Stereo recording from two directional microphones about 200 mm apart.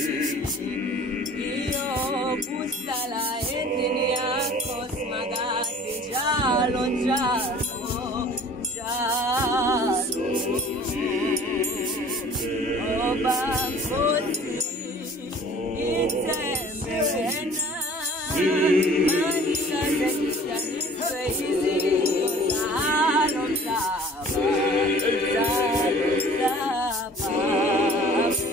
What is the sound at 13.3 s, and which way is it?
Music, 15° right (ahead or behind).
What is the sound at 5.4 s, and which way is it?
Music, 25° right (ahead or behind).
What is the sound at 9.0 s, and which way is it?
Music, 15° right (ahead or behind).